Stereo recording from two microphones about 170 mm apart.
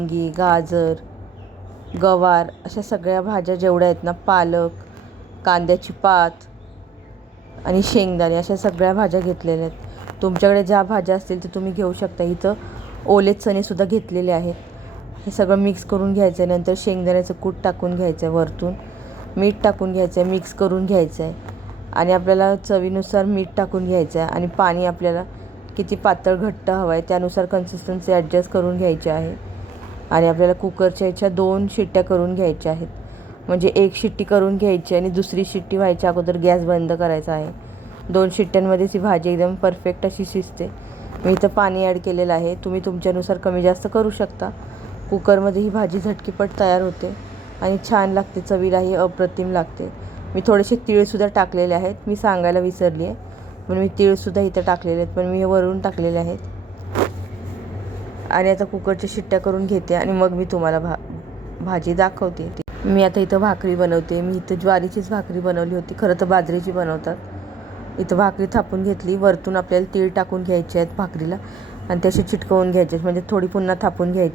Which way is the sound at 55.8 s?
20° right (ahead or behind).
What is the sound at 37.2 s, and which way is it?
A woman's voice, 10° right (ahead or behind).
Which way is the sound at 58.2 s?
20° right (ahead or behind).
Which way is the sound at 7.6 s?
20° right (ahead or behind).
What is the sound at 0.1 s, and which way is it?
A woman's voice, 15° right (ahead or behind).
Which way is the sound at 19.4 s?
15° right (ahead or behind).